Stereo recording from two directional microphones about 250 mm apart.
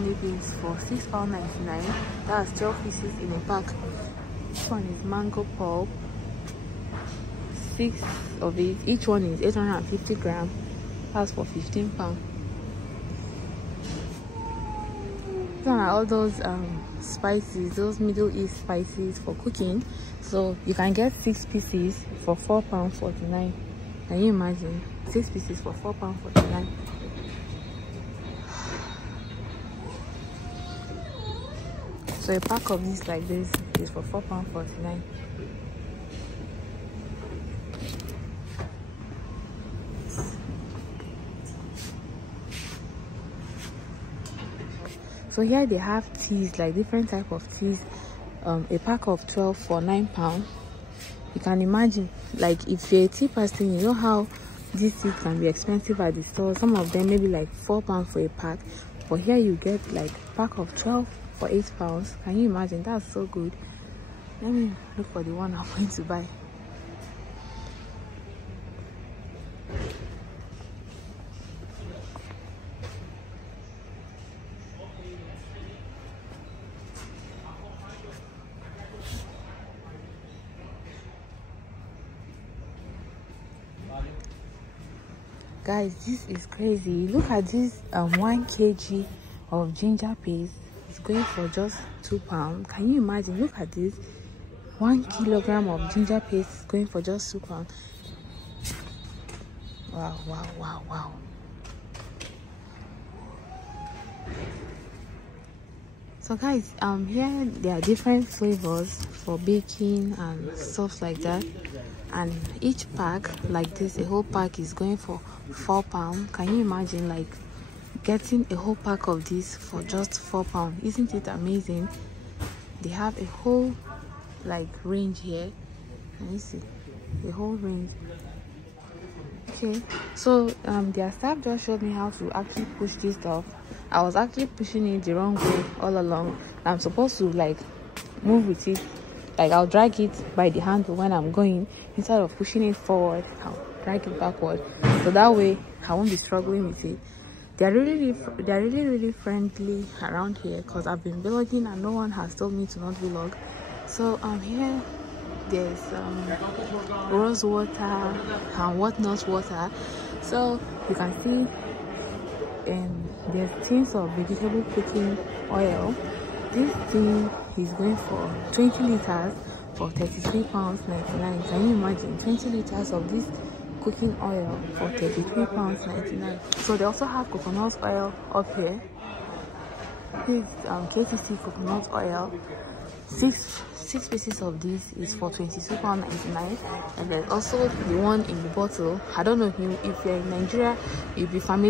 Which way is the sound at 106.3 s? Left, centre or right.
Centre.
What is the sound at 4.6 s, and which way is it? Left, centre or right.
Speech, centre.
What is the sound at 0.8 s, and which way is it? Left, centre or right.
Speech, centre.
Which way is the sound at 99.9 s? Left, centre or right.
Centre.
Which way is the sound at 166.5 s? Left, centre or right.
Centre.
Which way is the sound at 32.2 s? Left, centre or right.
Centre.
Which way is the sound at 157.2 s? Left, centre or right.
Centre.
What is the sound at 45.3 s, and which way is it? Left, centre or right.
Speech, centre.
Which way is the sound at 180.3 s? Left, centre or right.
Centre.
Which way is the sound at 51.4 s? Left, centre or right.
Centre.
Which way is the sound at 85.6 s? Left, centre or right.
Centre.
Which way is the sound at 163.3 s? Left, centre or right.
Centre.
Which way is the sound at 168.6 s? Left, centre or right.
Centre.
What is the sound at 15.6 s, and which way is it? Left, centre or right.
Speech, centre.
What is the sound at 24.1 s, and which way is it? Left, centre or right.
Speech, centre.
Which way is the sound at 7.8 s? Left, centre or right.
Centre.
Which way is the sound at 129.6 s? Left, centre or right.
Centre.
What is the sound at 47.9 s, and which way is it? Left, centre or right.
Speech, centre.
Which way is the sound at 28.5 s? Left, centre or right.
Centre.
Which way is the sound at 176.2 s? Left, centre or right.
Centre.